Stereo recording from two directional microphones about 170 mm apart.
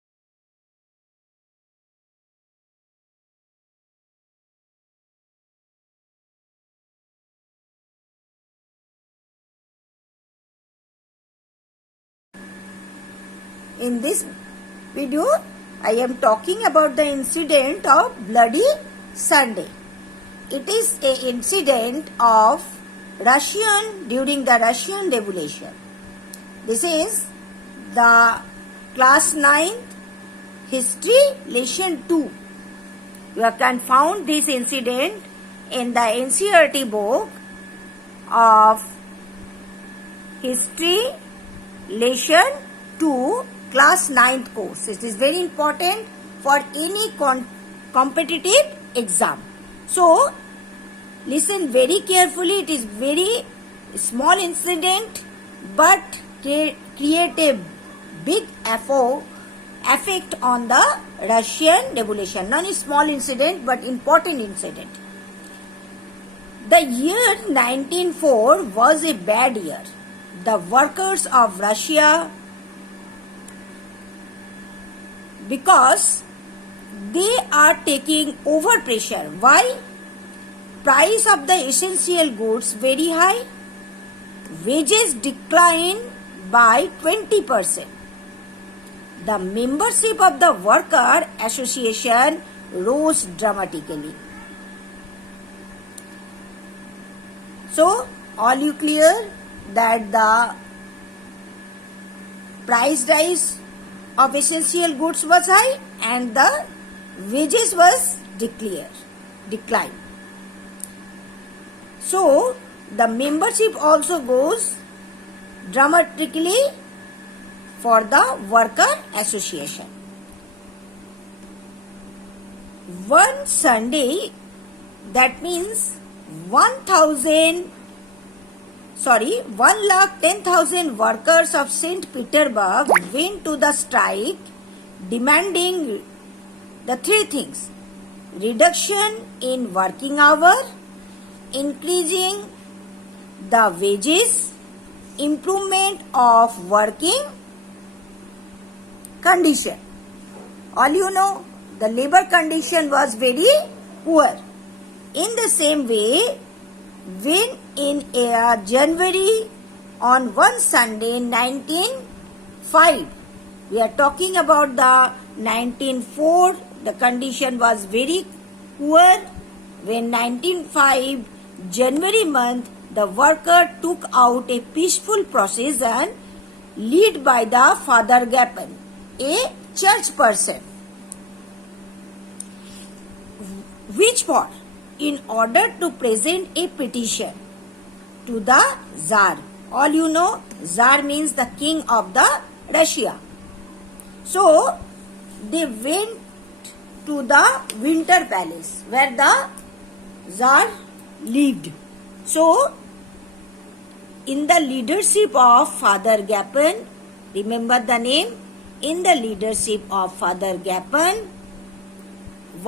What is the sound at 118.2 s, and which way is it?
Speech, 30° left (ahead or behind).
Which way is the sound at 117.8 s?
30° left (ahead or behind).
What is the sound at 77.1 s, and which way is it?
A woman's voice, 30° left (ahead or behind).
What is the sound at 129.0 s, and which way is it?
A woman's voice, 30° left (ahead or behind).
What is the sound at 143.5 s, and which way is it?
A woman's voice, 25° left (ahead or behind).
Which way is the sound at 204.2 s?
40° left (ahead or behind).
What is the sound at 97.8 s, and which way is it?
A woman's voice, 25° left (ahead or behind).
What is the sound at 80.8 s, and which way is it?
A woman's voice, 30° left (ahead or behind).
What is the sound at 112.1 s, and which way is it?
A woman's voice, 30° left (ahead or behind).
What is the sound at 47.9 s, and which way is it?
A woman's voice, 35° left (ahead or behind).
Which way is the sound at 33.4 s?
10° left (ahead or behind).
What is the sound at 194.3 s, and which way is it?
A woman's voice, 30° left (ahead or behind).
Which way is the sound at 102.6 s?
25° left (ahead or behind).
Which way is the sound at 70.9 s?
25° left (ahead or behind).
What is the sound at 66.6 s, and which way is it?
A woman's voice, 30° left (ahead or behind).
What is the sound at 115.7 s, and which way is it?
A woman's voice, 30° left (ahead or behind).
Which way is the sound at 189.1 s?
30° left (ahead or behind).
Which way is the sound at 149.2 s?
20° left (ahead or behind).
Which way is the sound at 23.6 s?
25° left (ahead or behind).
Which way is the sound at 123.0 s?
30° left (ahead or behind).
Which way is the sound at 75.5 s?
30° left (ahead or behind).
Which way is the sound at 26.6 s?
25° left (ahead or behind).